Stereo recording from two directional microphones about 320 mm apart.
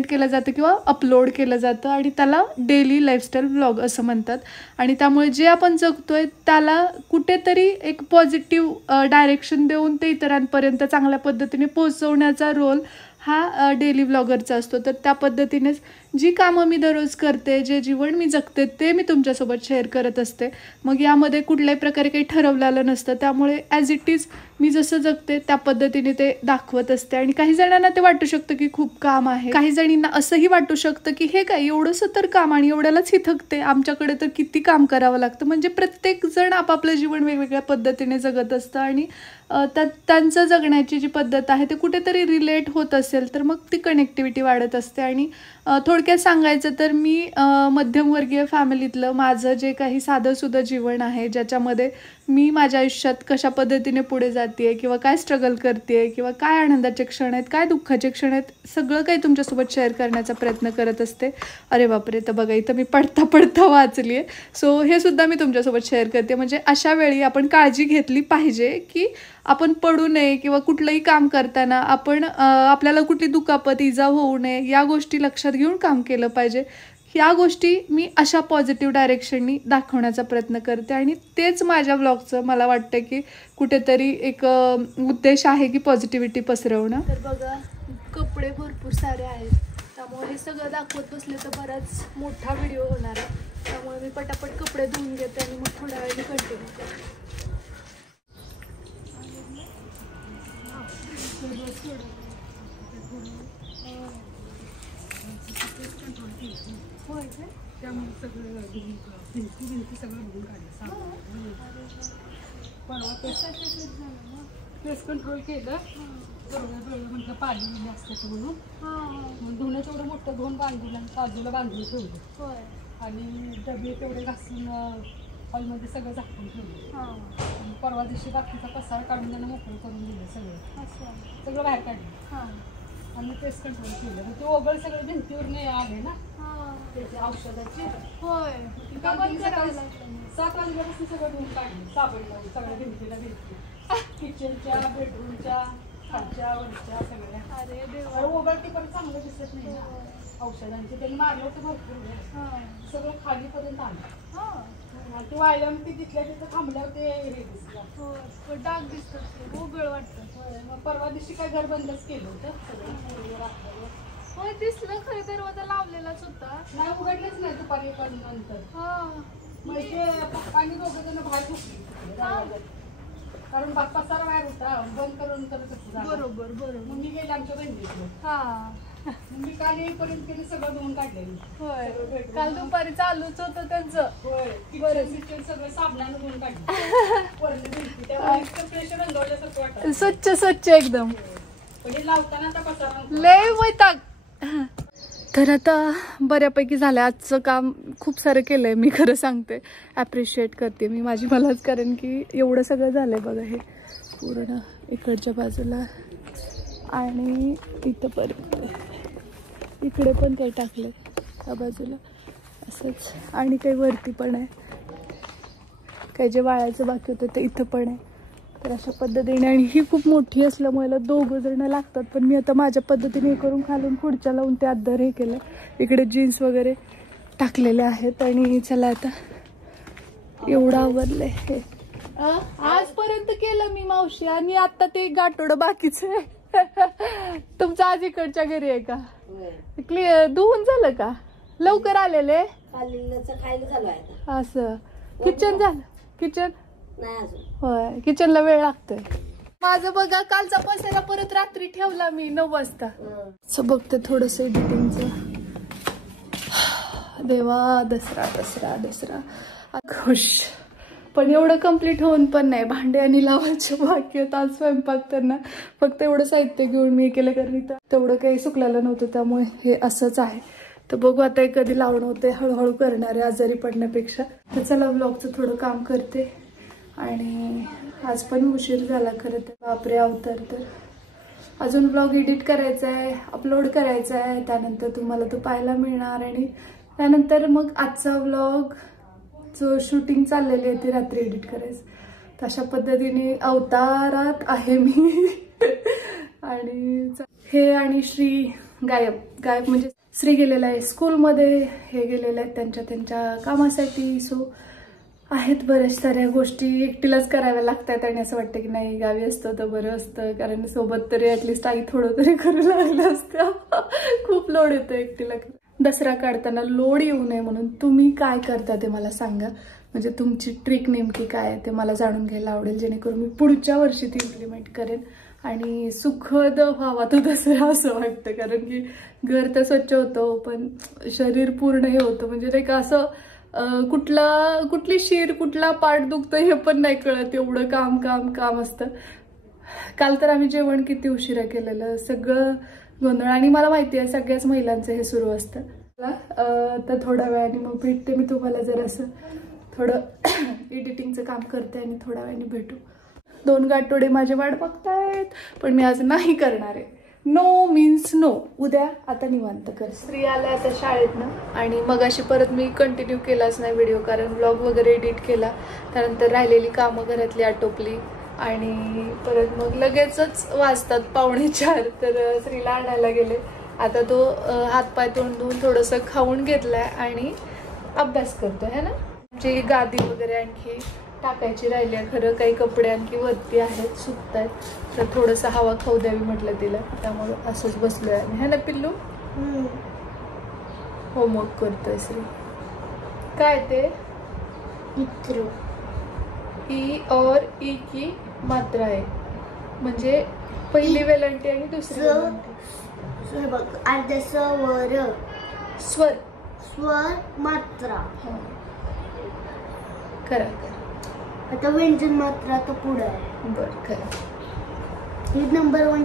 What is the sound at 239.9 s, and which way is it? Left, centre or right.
A woman's voice, centre.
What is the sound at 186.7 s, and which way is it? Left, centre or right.
A woman's voice, centre.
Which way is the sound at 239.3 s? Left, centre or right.
Centre.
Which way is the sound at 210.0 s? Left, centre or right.
Centre.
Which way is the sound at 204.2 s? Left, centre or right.
Centre.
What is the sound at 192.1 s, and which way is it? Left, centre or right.
A woman's voice, left.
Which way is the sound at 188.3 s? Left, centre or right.
Centre.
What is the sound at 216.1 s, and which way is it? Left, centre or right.
Speech, centre.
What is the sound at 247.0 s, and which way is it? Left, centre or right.
A woman's voice, right.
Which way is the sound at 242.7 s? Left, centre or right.
Right.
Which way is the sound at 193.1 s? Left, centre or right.
Centre.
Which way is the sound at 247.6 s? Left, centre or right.
Centre.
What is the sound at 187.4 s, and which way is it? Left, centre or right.
A woman's voice, left.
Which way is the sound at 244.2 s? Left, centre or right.
Centre.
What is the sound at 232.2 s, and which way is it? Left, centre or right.
A woman's voice, left.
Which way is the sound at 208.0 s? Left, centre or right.
Centre.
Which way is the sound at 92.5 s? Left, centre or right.
Centre.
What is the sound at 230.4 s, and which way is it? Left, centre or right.
Speech, centre.